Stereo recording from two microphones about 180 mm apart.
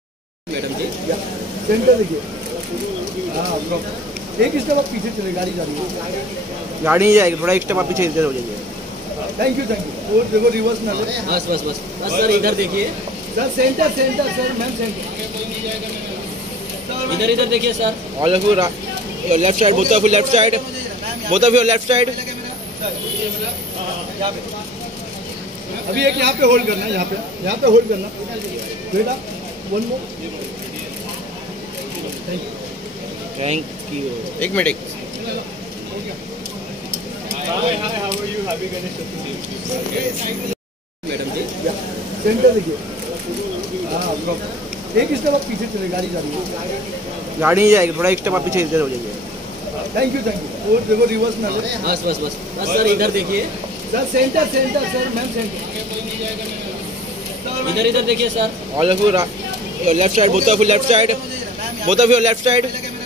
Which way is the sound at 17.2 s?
70° right (ahead or behind).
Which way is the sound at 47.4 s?
15° right (ahead or behind).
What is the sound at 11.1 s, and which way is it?
Speech, 55° right (ahead or behind).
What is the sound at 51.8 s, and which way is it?
A man's voice, 55° right (ahead or behind).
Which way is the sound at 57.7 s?
70° right (ahead or behind).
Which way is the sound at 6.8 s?
10° right (ahead or behind).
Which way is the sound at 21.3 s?
40° right (ahead or behind).